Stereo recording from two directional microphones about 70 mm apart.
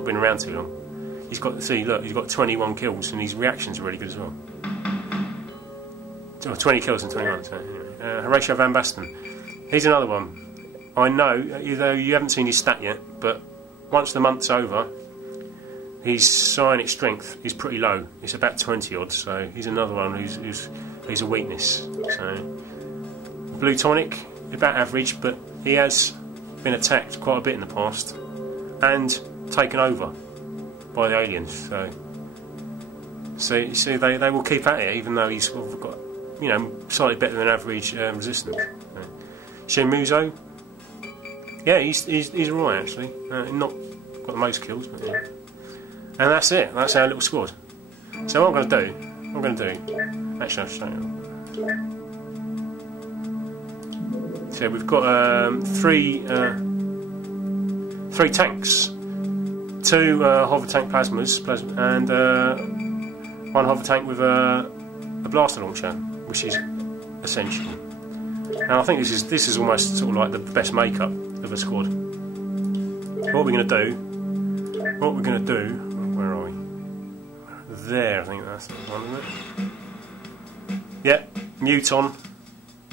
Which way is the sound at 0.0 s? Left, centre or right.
Right.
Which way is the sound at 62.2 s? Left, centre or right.
Right.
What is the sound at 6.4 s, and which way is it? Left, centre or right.
Speech, right.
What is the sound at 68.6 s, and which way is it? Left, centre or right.
Speech, right.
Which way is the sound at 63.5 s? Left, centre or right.
Right.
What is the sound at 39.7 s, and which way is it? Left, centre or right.
Speech, right.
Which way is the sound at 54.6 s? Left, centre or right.
Right.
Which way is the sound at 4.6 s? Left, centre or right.
Centre.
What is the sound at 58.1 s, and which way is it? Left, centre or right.
Speech, right.